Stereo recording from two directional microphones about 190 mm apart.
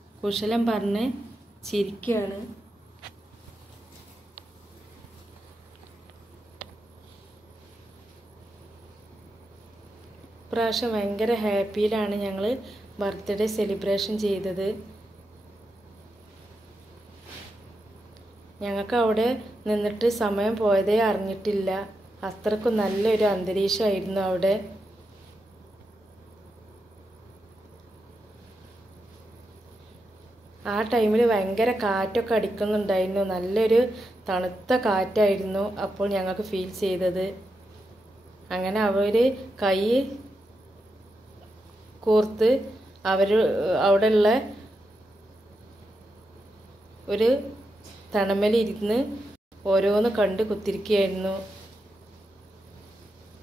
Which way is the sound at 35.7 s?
Centre (ahead or behind).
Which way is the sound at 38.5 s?
Centre (ahead or behind).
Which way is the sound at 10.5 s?
Centre (ahead or behind).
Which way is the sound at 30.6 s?
Centre (ahead or behind).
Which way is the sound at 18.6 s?
Centre (ahead or behind).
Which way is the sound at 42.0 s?
Centre (ahead or behind).